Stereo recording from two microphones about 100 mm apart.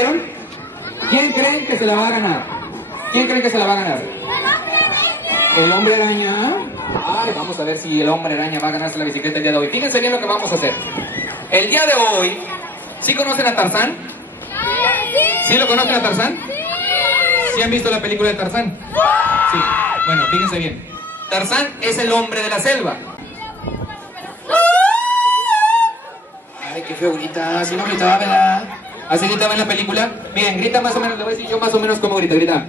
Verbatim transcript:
¿Quién creen que se la va a ganar? ¿Quién creen que se la va a ganar? ¿El hombre araña? Ay, vamos a ver si el hombre araña va a ganarse la bicicleta el día de hoy. Fíjense bien lo que vamos a hacer. El día de hoy, ¿sí conocen a Tarzán? ¿Sí lo conocen a Tarzán? ¿Sí han visto la película de Tarzán? Sí. Bueno, fíjense bien. Tarzán es el hombre de la selva. Ay, qué feo grita. Así no gritaba, ¿verdad? ¿Así gritaba en la película? Bien, grita más o menos. Le voy a decir yo más o menos cómo grita. Grita.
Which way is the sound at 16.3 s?
20° left (ahead or behind).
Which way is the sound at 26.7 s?
15° left (ahead or behind).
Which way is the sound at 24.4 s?
15° left (ahead or behind).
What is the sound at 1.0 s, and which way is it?
A man's voice, 20° left (ahead or behind).